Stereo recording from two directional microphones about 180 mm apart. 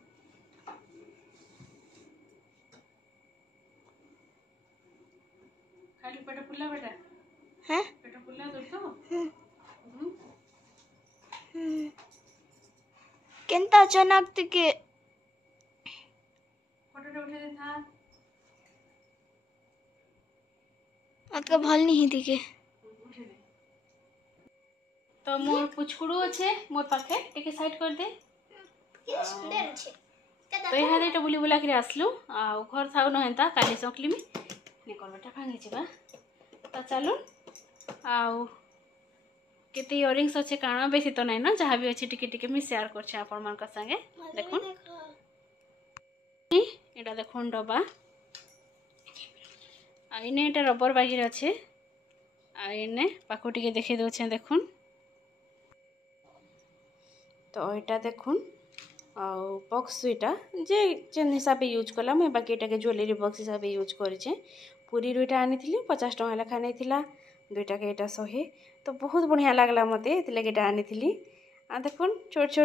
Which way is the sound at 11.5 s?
5° right (ahead or behind).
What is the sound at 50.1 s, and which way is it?
A woman's voice, 5° left (ahead or behind).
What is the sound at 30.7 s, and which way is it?
A woman's voice, 10° left (ahead or behind).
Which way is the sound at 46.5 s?
Centre (ahead or behind).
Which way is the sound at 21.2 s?
Centre (ahead or behind).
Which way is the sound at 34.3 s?
20° right (ahead or behind).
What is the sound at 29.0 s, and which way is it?
A child's voice, 20° right (ahead or behind).